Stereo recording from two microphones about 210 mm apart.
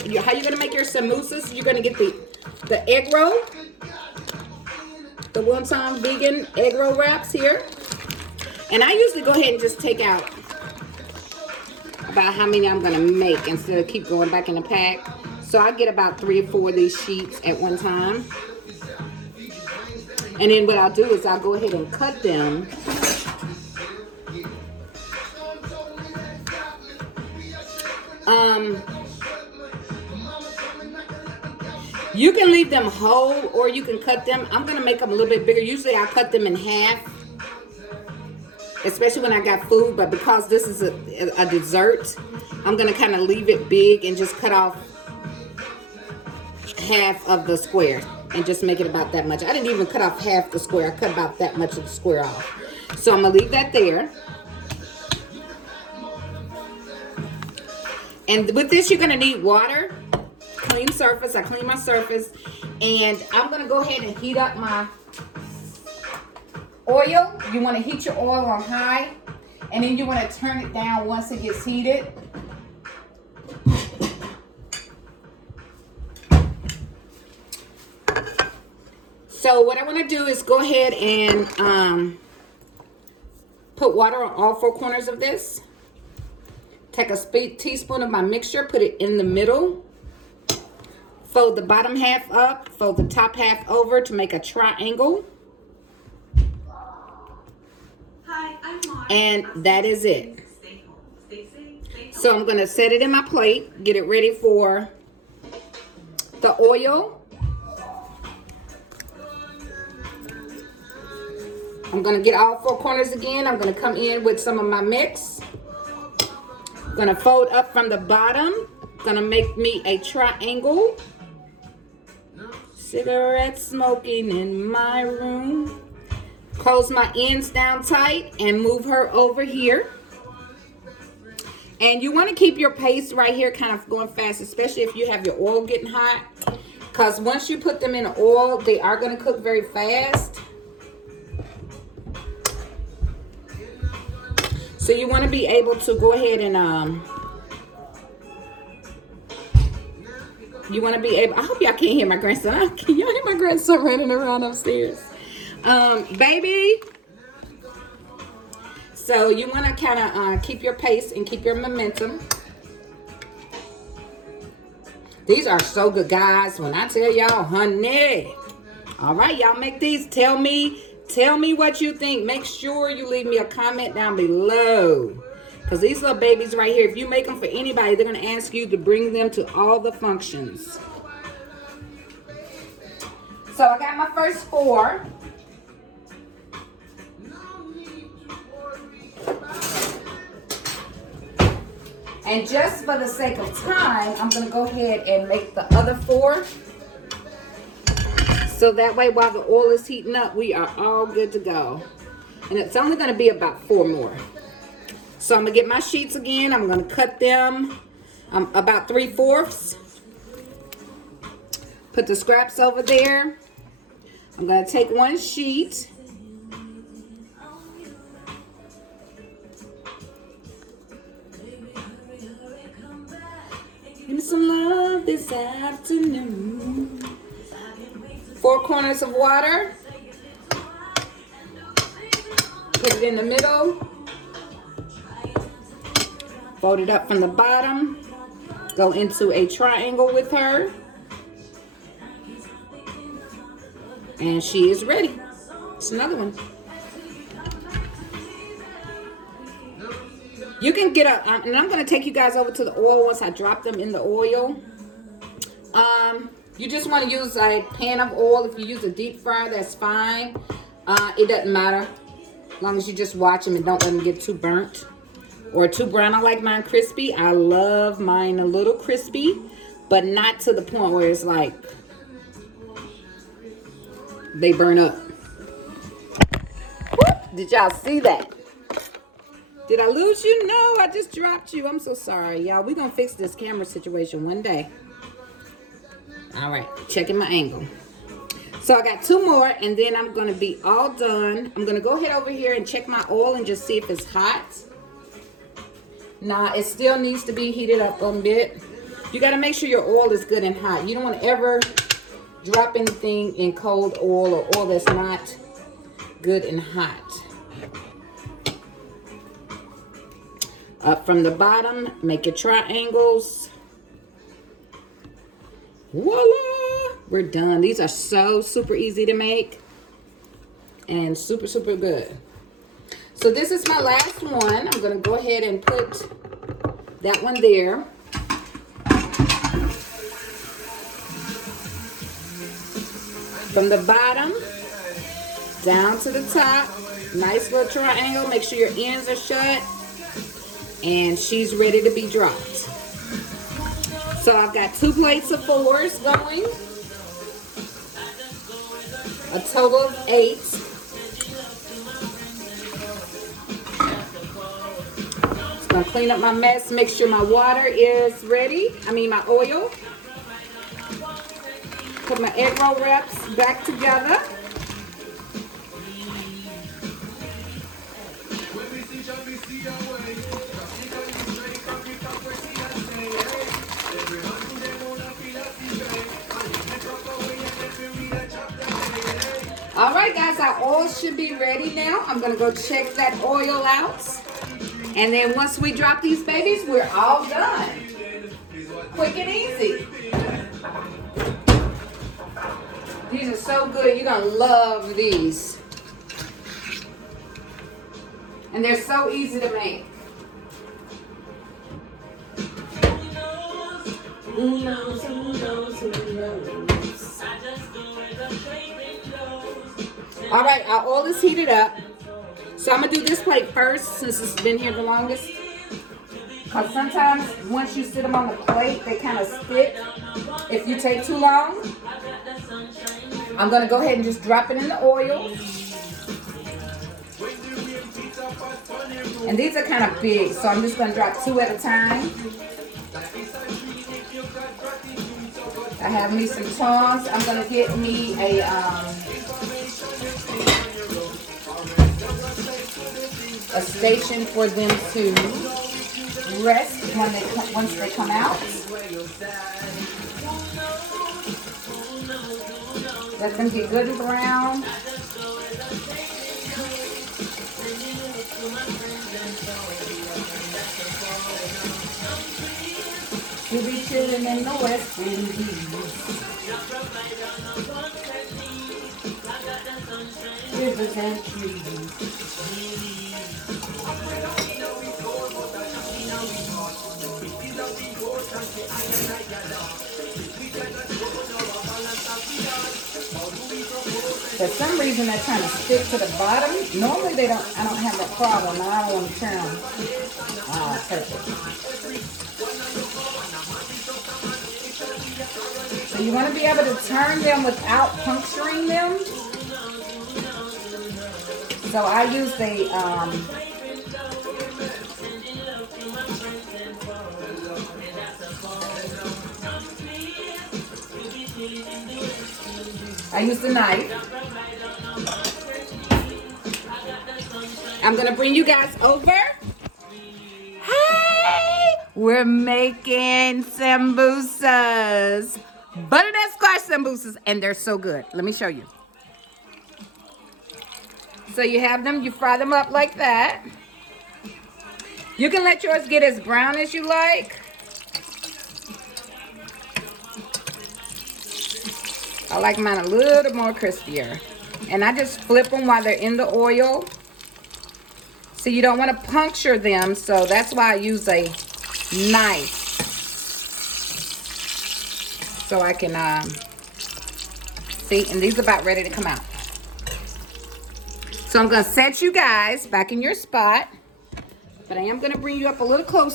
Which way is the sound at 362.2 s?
30° left (ahead or behind).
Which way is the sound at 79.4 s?
25° left (ahead or behind).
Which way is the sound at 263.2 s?
25° left (ahead or behind).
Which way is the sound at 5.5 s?
30° left (ahead or behind).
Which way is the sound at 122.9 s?
30° left (ahead or behind).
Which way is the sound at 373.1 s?
25° left (ahead or behind).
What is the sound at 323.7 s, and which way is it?
Speech, 30° left (ahead or behind).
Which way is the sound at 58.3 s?
35° left (ahead or behind).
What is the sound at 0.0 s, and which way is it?
Speech, 35° left (ahead or behind).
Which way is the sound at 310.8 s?
35° left (ahead or behind).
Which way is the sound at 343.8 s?
35° left (ahead or behind).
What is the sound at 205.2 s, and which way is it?
A woman's voice, 30° left (ahead or behind).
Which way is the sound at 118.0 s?
30° left (ahead or behind).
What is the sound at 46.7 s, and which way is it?
Chopping, 30° left (ahead or behind).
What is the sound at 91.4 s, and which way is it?
Speech, 30° left (ahead or behind).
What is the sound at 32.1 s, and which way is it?
A woman's voice, 30° left (ahead or behind).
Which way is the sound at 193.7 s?
10° left (ahead or behind).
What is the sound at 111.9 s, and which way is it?
A woman's voice, 25° left (ahead or behind).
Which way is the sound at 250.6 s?
30° left (ahead or behind).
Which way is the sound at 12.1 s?
40° left (ahead or behind).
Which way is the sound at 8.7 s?
30° left (ahead or behind).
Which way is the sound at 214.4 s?
35° left (ahead or behind).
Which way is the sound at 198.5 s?
35° left (ahead or behind).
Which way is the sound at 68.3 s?
10° left (ahead or behind).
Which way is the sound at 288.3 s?
40° left (ahead or behind).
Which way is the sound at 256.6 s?
25° left (ahead or behind).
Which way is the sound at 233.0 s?
25° left (ahead or behind).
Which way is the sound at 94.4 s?
35° left (ahead or behind).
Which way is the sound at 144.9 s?
30° left (ahead or behind).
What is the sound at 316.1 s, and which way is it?
A woman's voice, 35° left (ahead or behind).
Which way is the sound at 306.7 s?
25° left (ahead or behind).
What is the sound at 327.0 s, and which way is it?
Speech, 30° left (ahead or behind).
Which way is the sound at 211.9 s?
40° left (ahead or behind).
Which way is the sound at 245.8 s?
30° left (ahead or behind).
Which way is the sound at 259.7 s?
25° left (ahead or behind).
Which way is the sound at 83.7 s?
30° left (ahead or behind).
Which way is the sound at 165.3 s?
25° left (ahead or behind).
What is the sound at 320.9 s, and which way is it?
Speech, 30° left (ahead or behind).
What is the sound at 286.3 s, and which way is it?
Speech, 30° left (ahead or behind).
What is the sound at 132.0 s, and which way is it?
A woman's voice, 40° left (ahead or behind).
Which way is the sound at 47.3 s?
30° left (ahead or behind).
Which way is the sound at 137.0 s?
25° left (ahead or behind).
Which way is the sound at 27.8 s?
30° left (ahead or behind).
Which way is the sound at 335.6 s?
30° left (ahead or behind).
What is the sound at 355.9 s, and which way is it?
A woman's voice, 25° left (ahead or behind).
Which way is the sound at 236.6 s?
30° left (ahead or behind).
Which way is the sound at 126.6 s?
30° left (ahead or behind).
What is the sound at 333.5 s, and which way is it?
A woman's voice, 30° left (ahead or behind).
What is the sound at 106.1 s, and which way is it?
Speech, 35° left (ahead or behind).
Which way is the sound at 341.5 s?
35° left (ahead or behind).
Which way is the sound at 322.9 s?
25° left (ahead or behind).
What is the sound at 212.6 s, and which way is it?
A woman's voice, 45° left (ahead or behind).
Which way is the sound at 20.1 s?
30° left (ahead or behind).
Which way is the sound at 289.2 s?
30° left (ahead or behind).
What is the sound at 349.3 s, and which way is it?
A woman's voice, 25° left (ahead or behind).